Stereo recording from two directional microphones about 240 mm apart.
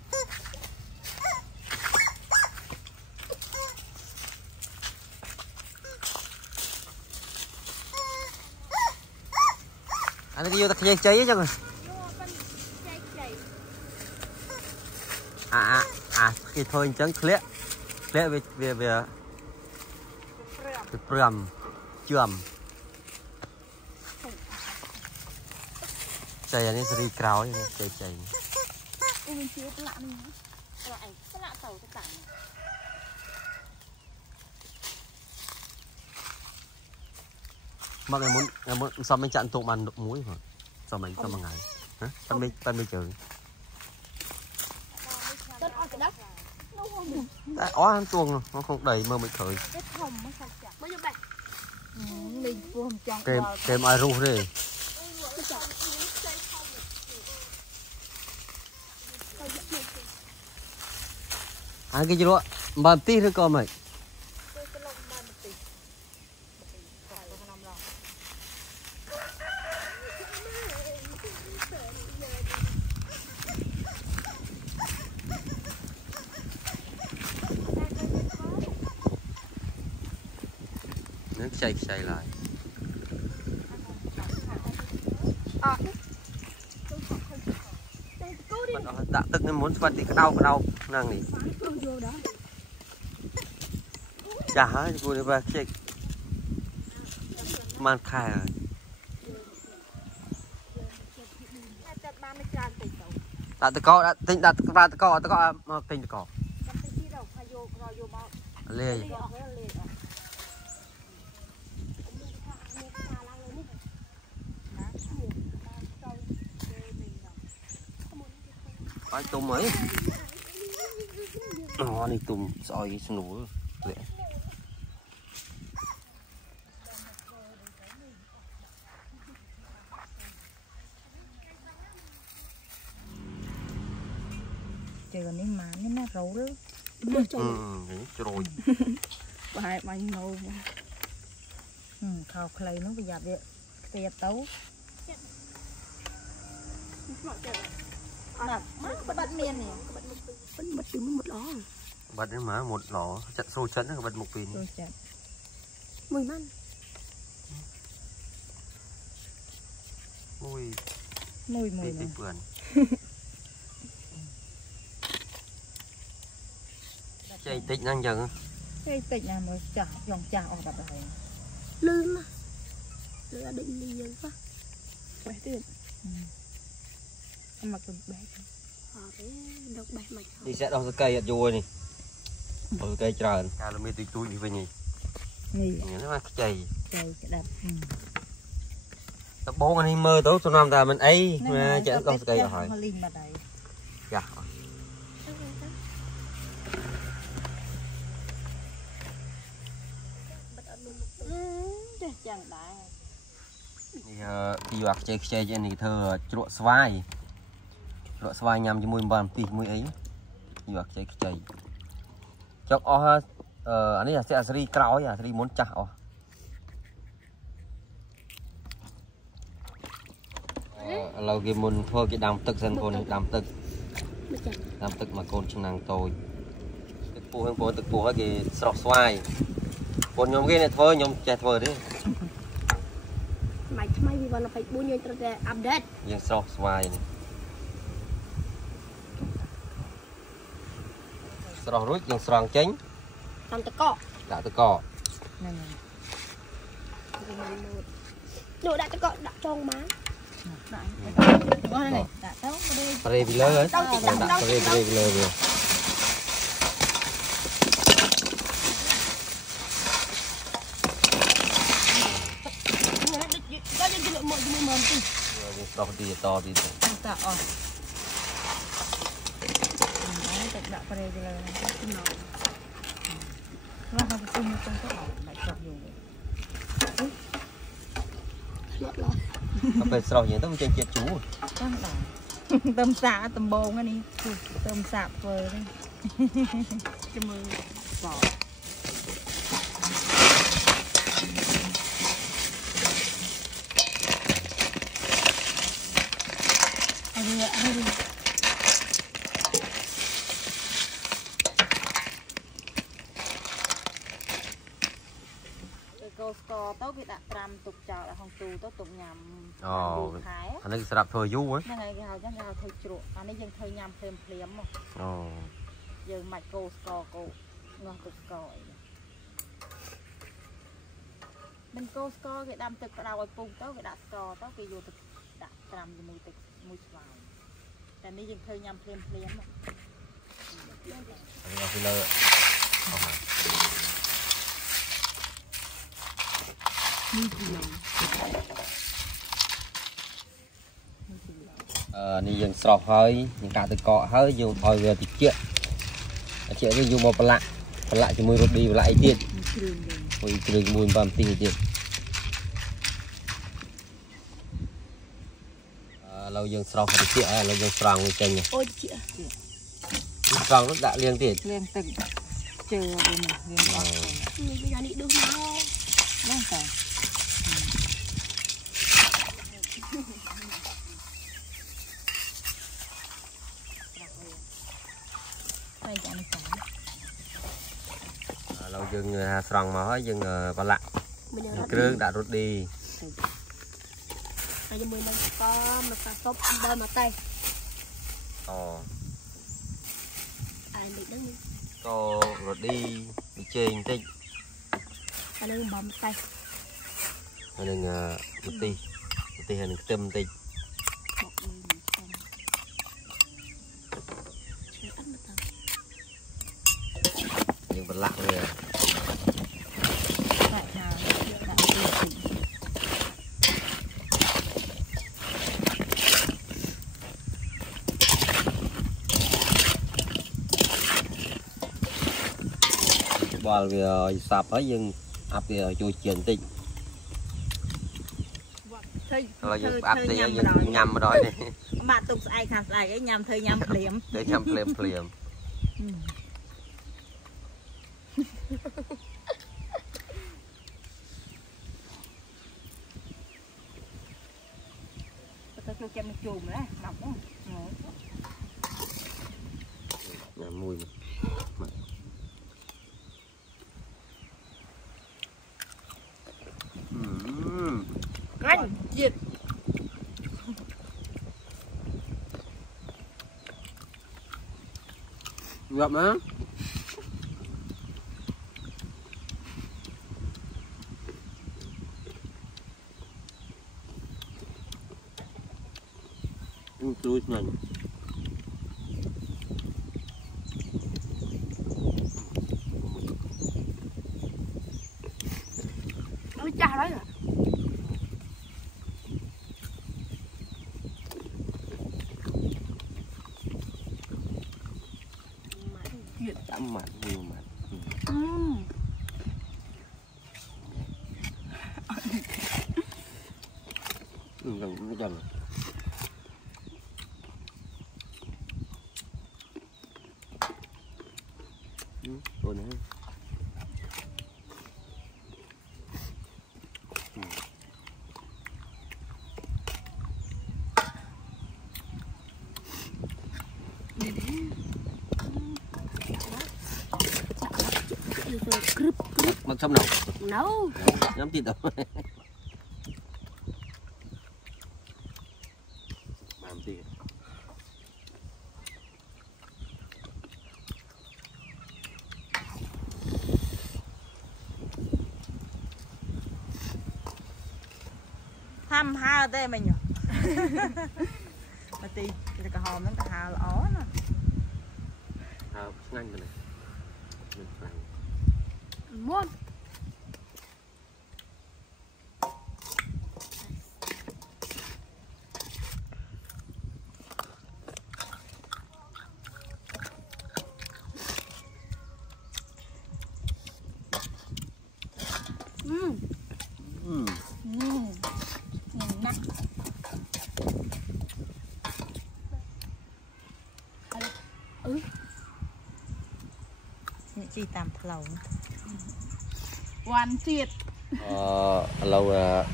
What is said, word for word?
anh đi vô ta dây cháy chứ rồi à à à cái thôi chẳng khé khé về về về prầm chườm chạy anh ấy sẽ đi cào như chạy chạy mình chưa lạ mình rồi anh lạ tàu cái tảng mà ngày muốn ngày muốn sao mình chặn tụng bàn đục muối hả sao mình sao mà ngày hả tan mới tan mới chửi ó ăn tuồng rồi nó không đầy mơ mới khởi kèm kèm ai ru đi ăn cái gì đó bàn tí nữa con mày nước chảy chảy lại đã tức nên muốn phân thì cái đau cái đau năng này chả hết cô đi về chạy man khai rồi đã tự có đã tính đã ra tự có tự có mà tính tự có lê ai tôm ấy nó đi tôm sỏi xuống núi vậy chờ nên mà nên nó rấu đó ừ rồi bài bài nâu ừ thao clay nó bây giờ vậy tiệt tấu bật miên này bật bật một ló bật đến má một ló chặt sôi chấn bật một pin Mùi man. Mùi. Mùi mùi mùi. Vườn. Chạy tịch năng dần. Chạy tịch là mới chả dòng chả ở đập này. Lư mà. Lư định đi dần quá. Bé tiền. Mặc được bé. Được bé mạch. Đi sẽ đong cây ở vua này. Đong cây tròn. Cả là mấy túi túi như vậy nhỉ. Nhỉ. Nó mà chày. Chày đập. Tập bốn anh em mơ tốt cho năm ta mình ấy mà chạy con cây hỏi. Dạ. Thì hoạt chơi chơi trên này thơ chuột xoay chuột xoay nhằm cho mùi bàn tì mùi ấy thì hoạt chơi chơi chọc o ờ anh ấy là sẽ seri cào à seri muốn chặt o lâu cái muốn thôi cái đam tức dân con đam tức đam tức mà con trong nàng tôi cái phu hơn phu tức phu hết cái sọt xoay con nhóm cái này thôi nhóm chạy thôi đấy mày thay vì vào phải buôn nhiều từ update những sọt xoay này sọt rút những sọt tránh làm tự cọ đã tự cọ đồ đã tự cọ đã trong má Rê bị lơ ấy, đặt rê rê lơ rồi. To đi to đi. Ta ở. Đặt rê lơ. Nó không có một trong cái lại chọc dùng. Lọt lọt. Có phải sầu gì tao chơi chết chú. Tôm xạ tôm bồn anh đi. Tôm sạp vờ đi. Cái mưa bỏ. Anh đi anh đi. cái cô score tốt bị đặt trăm tục chào là không tù tốt tục nhầm ồ anh ấy sẽ đạp thôi du ấy này cái hào chắc là thôi chuột anh ấy dừng thôi nhầm thêm phèm mà ồ giờ mạch cô score cô ngon tục score mình cô score cái đam thực đầu bùng tốt cái đặt score tốt cái vô thực đặt trăm thì mùi thực mùi vàoแต่นี่ยังเคยยำเพลียมเพลียมอ่ะเอาไปเลยนี่กี่โลเอ่อนี่ยังสอบเฮ้ยยังกาตะเกาะเฮ้ยอยู่ถอยเรือติดเจี๊ยเจี๊ยนี่อยู่มาปลาปลาจะมือรถดีปลาไอเจี๊ยมือเกลือมือปั๊มตีเจี๊ยเรายังสอบติดเจี๊ยเรายังสร้างวิจัยเนี่ยสร้างรถด่าเลี้ยงติดเลี้ยงตึงเจอเลยเนี่ยเลี้ยงออกนี่ไปนี่ดูน้องน้องใส่เรายังสร้างมาให้ยังปลาเครื่องด่ารถดีอาจจะมือมันก็มันก็ซบเดินมาเตะอ๋อไอ้เด็กนั่นก็รถดีมีเชนติอันนั้นบอมเตะอันนั้นมุตีมุตีอันนั้นเต็มติยังเป็นหลักเลยบอลvề sạp ấy nhưng áp về chui chuyển tinh rồi dùng áp thì nhầm rồi này bạn tục ai khăn lại cái nhầm thời nhầm phèm để nhầm phèm phèm tôi tôi cho mình chùm đấy nóng nhầm mùi anh diệt gặp á chui nhanh ôi cha đấy à đậm mặn nhiều mặn ừ gần nó dần rồi nữa bằng xong nào nấu nhắm thịt đâu làm gì ham ha đây mình nhỉ mà tì cái cả hòm nó cả hà là ó nè hà nhanh mình này mình phải muôn mm. Mm. Mm. Enak. Ừ. Những gì tạm thầu. Hoàn triệt. Ờ, lâu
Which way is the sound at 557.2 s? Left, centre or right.
Centre.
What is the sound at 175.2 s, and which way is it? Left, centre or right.
Speech, centre.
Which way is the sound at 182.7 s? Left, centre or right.
Centre.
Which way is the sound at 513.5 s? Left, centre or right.
Centre.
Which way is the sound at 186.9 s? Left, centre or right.
Left.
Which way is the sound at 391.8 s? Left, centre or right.
Centre.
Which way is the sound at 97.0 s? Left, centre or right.
Left.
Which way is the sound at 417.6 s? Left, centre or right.
Centre.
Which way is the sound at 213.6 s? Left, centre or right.
Centre.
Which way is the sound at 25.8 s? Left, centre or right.
Centre.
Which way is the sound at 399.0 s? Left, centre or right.
Centre.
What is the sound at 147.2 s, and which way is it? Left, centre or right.
Speech, centre.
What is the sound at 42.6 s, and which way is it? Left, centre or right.
Speech, centre.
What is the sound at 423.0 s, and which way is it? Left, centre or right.
Speech, centre.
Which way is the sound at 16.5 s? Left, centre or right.
Centre.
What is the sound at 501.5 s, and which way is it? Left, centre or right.
Wild animals, centre.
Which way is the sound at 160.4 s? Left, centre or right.
Centre.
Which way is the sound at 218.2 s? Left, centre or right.
Centre.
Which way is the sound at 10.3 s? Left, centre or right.
Centre.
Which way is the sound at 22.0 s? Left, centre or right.
Centre.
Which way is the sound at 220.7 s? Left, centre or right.
Centre.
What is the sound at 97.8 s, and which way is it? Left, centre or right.
Speech, centre.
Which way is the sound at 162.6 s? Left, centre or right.
Centre.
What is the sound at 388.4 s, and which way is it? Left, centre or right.
Speech, centre.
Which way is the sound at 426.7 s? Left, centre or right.
Centre.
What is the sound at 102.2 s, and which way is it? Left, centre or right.
Clip-clop, centre.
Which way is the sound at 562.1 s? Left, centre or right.
Centre.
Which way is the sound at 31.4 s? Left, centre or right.
Centre.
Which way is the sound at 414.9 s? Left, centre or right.
Centre.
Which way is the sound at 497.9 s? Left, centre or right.
Centre.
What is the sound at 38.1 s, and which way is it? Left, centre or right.
Speech, centre.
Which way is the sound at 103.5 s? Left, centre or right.
Centre.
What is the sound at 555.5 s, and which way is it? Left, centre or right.
Speech, centre.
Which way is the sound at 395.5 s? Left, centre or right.
Left.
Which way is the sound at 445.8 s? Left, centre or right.
Centre.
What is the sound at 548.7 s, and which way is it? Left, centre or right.
Speech, centre.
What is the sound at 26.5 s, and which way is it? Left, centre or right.
Speech, centre.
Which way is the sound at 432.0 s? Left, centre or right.
Right.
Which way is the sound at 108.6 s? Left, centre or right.
Centre.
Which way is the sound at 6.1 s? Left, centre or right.
Left.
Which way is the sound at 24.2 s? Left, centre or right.
Centre.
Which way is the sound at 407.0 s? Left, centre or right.
Centre.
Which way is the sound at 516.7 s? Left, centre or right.
Centre.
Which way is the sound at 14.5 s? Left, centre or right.
Centre.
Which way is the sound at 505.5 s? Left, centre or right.
Centre.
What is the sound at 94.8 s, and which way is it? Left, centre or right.
Speech, centre.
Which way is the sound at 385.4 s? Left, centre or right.
Left.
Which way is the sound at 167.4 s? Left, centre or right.
Centre.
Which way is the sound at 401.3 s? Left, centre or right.
Left.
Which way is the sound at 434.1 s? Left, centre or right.
Centre.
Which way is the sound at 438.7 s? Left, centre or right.
Centre.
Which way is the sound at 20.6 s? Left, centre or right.
Centre.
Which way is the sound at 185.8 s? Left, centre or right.
Centre.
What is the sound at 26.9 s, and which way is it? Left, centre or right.
Speech, centre.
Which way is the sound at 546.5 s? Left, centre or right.
Centre.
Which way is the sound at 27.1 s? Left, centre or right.
Centre.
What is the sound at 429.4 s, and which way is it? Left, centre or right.
Speech, centre.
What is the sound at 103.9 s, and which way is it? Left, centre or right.
A man's voice, centre.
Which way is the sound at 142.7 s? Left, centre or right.
Left.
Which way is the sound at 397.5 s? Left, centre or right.
Centre.